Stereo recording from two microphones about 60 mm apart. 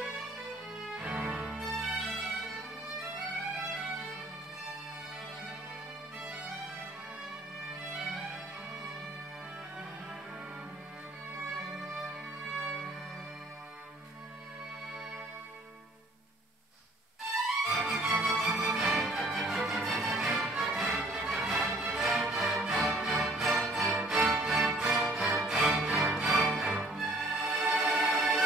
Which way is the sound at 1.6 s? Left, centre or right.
Centre.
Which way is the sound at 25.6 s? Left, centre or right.
Right.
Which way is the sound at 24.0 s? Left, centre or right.
Right.